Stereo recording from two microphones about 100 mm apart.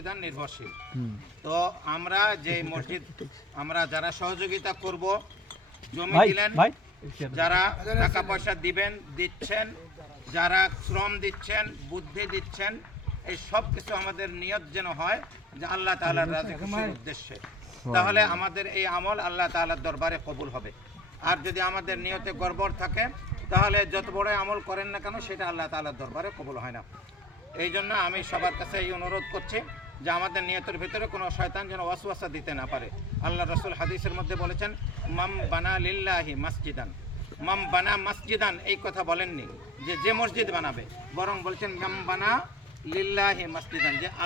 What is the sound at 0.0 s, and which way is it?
A man's voice, 40° right (ahead or behind).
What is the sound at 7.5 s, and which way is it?
A man's voice, 35° right (ahead or behind).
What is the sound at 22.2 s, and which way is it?
A man's voice, 25° right (ahead or behind).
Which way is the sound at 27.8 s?
35° right (ahead or behind).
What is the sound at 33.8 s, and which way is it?
Speech, 15° right (ahead or behind).